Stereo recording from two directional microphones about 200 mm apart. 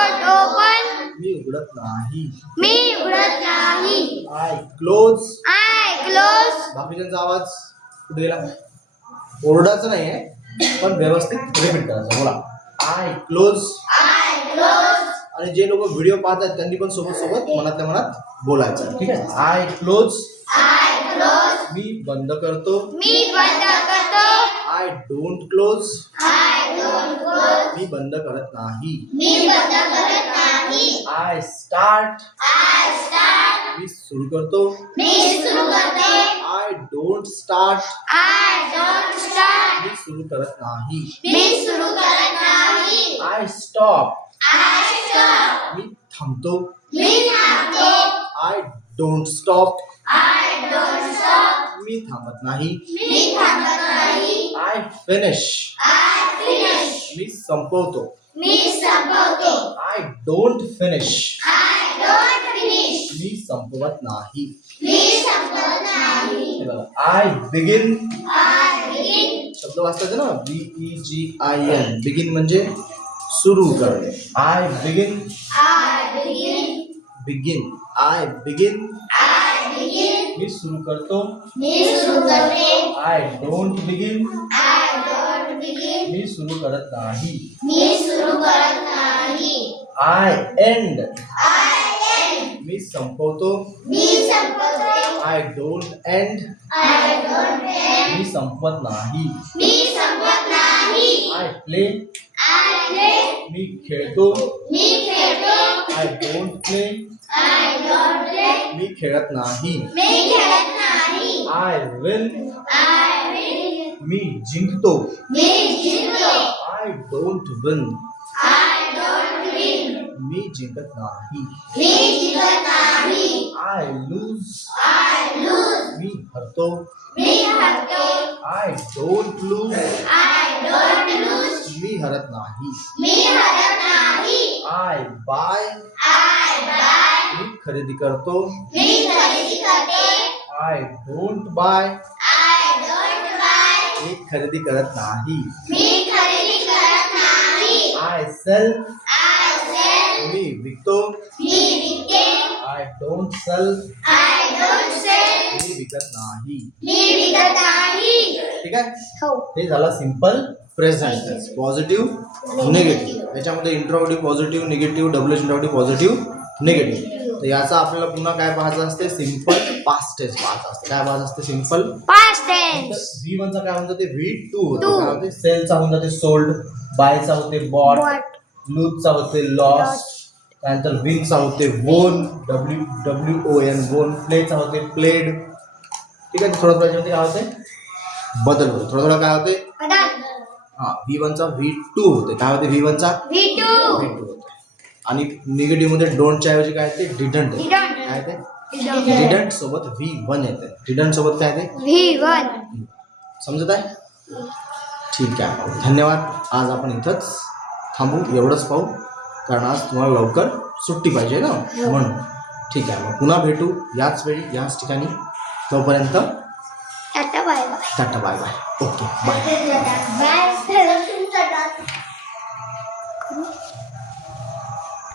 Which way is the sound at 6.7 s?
25° right (ahead or behind).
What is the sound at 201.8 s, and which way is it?
A child's voice, centre (ahead or behind).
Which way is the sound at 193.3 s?
10° right (ahead or behind).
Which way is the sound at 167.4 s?
20° right (ahead or behind).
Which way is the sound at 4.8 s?
25° right (ahead or behind).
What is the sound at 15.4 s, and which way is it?
Speech, 25° right (ahead or behind).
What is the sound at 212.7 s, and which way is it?
Speech, 20° right (ahead or behind).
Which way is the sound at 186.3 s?
20° right (ahead or behind).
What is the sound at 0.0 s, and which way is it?
Female singing, centre (ahead or behind).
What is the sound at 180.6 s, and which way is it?
Speech, 15° right (ahead or behind).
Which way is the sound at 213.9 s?
20° right (ahead or behind).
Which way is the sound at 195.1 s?
25° right (ahead or behind).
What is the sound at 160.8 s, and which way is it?
Speech, 20° right (ahead or behind).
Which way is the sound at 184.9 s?
20° right (ahead or behind).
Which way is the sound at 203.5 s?
25° right (ahead or behind).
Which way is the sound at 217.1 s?
Centre (ahead or behind).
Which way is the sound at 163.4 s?
20° right (ahead or behind).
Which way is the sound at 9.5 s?
25° right (ahead or behind).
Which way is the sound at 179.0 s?
15° right (ahead or behind).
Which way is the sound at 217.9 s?
20° right (ahead or behind).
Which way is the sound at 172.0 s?
5° right (ahead or behind).